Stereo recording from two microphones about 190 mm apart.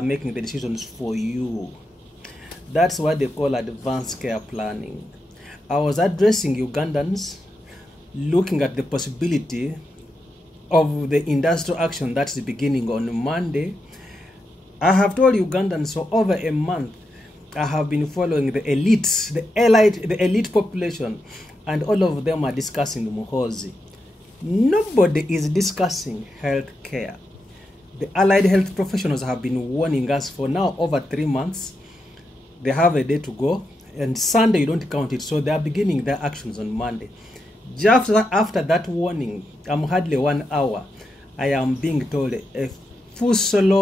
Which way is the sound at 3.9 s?
Centre (ahead or behind).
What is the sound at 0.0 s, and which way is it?
Speech, 5° right (ahead or behind).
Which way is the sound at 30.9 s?
Centre (ahead or behind).